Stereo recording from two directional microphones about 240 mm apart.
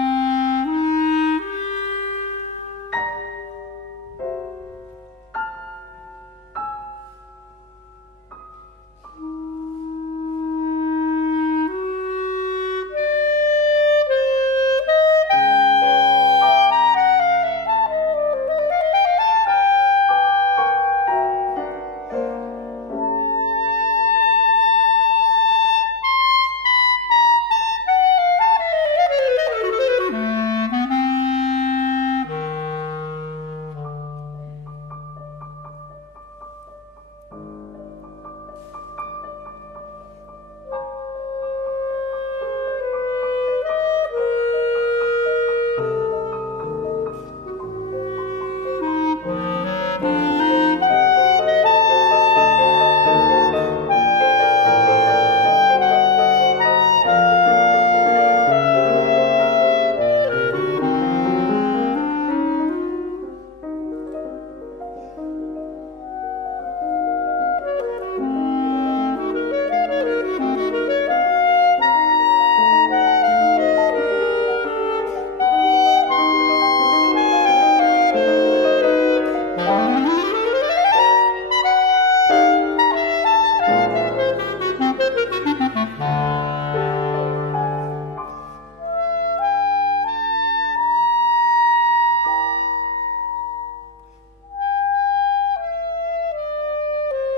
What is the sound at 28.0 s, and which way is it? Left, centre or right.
Clarinet, centre.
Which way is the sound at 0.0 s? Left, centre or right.
Centre.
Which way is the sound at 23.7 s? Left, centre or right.
Left.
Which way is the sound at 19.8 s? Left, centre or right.
Left.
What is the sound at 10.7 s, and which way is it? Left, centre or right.
Shofar, centre.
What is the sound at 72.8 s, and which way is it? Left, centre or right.
Music, left.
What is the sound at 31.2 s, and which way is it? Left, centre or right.
Clarinet, left.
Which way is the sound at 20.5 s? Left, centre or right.
Centre.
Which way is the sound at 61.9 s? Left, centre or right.
Left.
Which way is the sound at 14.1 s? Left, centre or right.
Centre.